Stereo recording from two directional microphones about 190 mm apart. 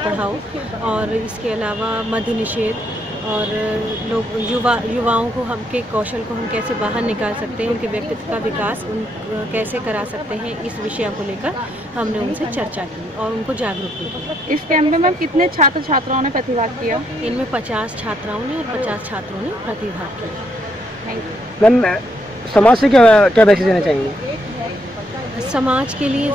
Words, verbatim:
पढ़ाओ और इसके अलावा मद्य निषेध और लोग युवा युवाओं को हम के कौशल को हम कैसे बाहर निकाल सकते हैं, उनके व्यक्तित्व का विकास उन कैसे करा सकते हैं, इस विषय को लेकर हमने उनसे चर्चा की और उनको जागरूक भी किया। इस कैंप में कितने छात्र छात्राओं ने प्रतिभाग किया? इनमें पचास छात्राओं ने और पचास छात्रों ने प्रतिभाग किया। मैम समाज से क्या क्या मैसेज देना चाहेंगे? समाज के लिए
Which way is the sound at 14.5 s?
45° right (ahead or behind).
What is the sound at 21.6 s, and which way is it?
Speech, 5° left (ahead or behind).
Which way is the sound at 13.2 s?
5° right (ahead or behind).